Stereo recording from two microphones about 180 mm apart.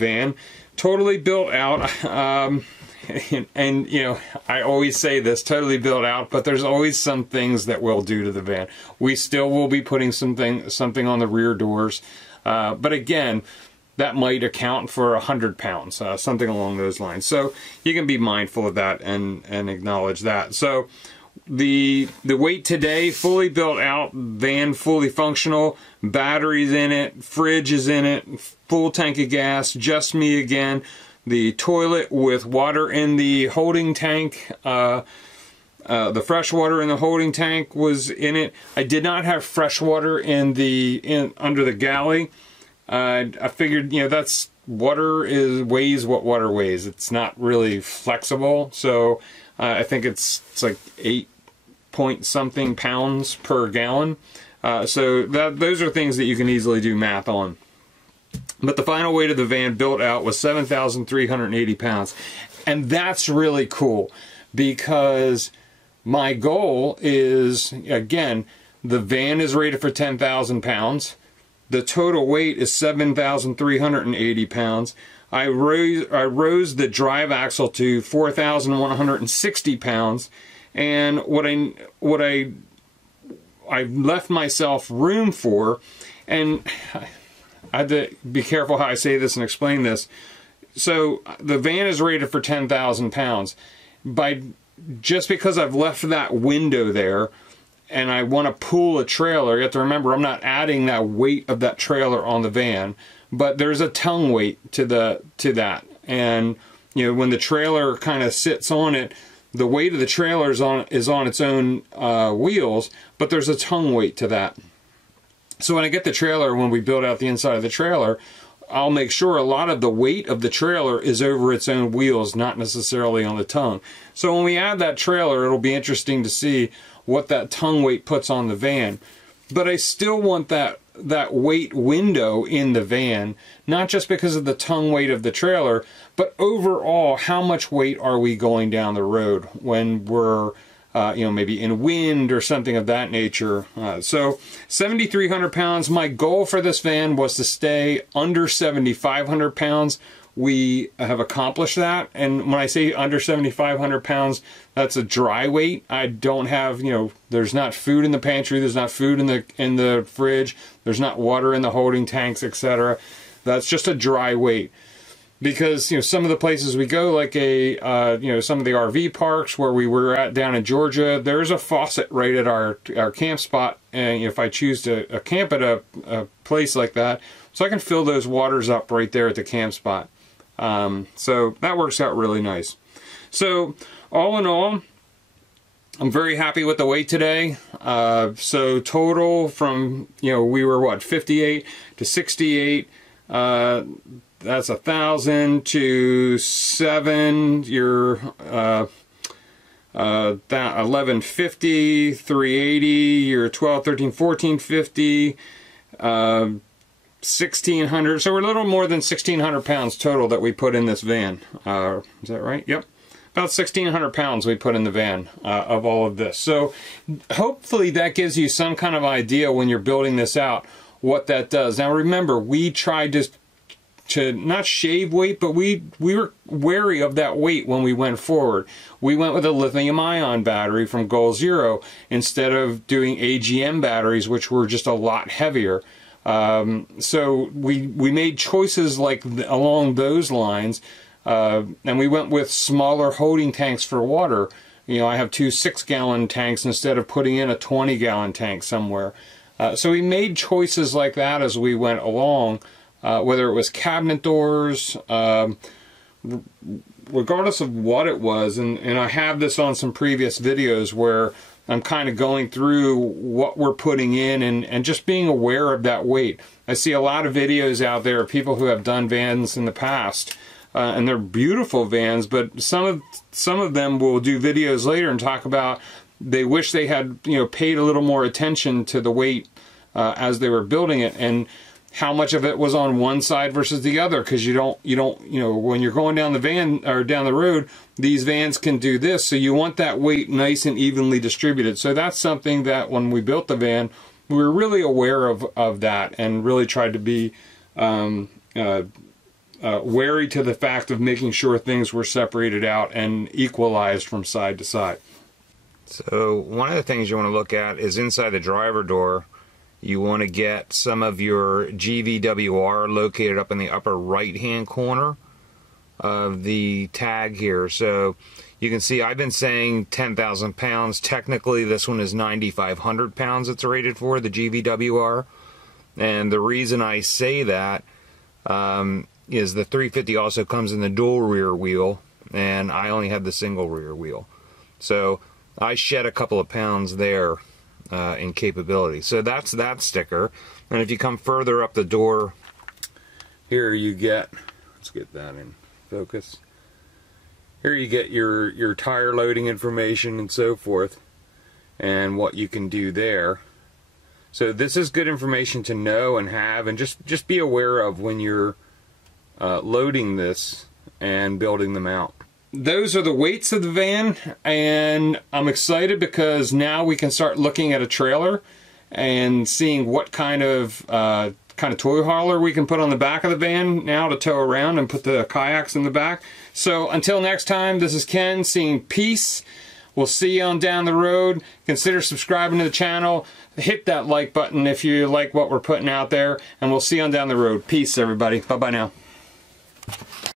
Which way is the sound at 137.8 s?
Centre (ahead or behind).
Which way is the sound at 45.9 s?
Centre (ahead or behind).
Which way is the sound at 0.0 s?
Centre (ahead or behind).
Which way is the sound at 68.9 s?
Centre (ahead or behind).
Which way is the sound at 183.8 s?
Centre (ahead or behind).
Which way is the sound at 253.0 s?
Centre (ahead or behind).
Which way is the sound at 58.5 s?
Centre (ahead or behind).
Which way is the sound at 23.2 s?
Centre (ahead or behind).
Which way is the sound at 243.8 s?
10° right (ahead or behind).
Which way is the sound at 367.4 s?
Centre (ahead or behind).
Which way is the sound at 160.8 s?
Centre (ahead or behind).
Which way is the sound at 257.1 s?
Centre (ahead or behind).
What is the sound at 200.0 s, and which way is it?
Speech, centre (ahead or behind).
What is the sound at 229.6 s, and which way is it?
Speech, centre (ahead or behind).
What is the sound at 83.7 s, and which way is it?
Speech, centre (ahead or behind).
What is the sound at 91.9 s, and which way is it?
Speech, centre (ahead or behind).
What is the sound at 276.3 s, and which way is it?
Speech, 5° left (ahead or behind).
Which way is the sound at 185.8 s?
Centre (ahead or behind).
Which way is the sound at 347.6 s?
25° right (ahead or behind).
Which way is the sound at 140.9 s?
Centre (ahead or behind).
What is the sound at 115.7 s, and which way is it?
Speech, centre (ahead or behind).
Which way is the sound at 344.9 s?
30° right (ahead or behind).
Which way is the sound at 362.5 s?
Centre (ahead or behind).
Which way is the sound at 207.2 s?
Centre (ahead or behind).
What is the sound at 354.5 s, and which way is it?
Speech, 25° right (ahead or behind).